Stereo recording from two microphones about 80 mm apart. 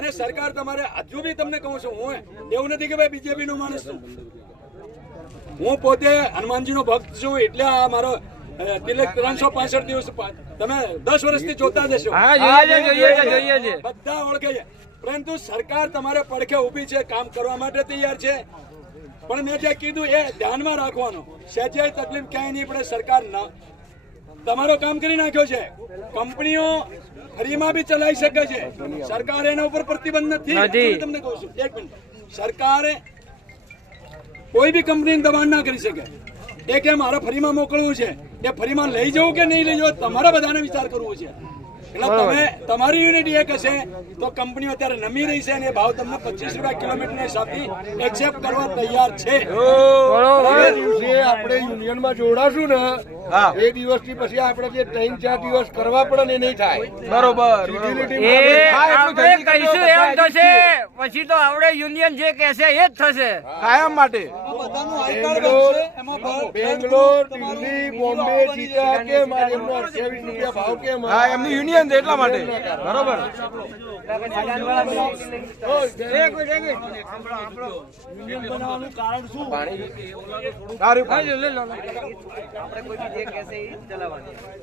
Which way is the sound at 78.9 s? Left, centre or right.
Left.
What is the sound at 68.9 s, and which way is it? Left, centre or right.
A man's voice, left.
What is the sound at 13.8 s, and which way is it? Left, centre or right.
A man's voice, left.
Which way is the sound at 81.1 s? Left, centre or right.
Right.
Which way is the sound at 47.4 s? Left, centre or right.
Left.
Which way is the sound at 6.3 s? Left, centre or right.
Left.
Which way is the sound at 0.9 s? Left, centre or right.
Left.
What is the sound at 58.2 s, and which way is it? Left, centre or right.
A man's voice, right.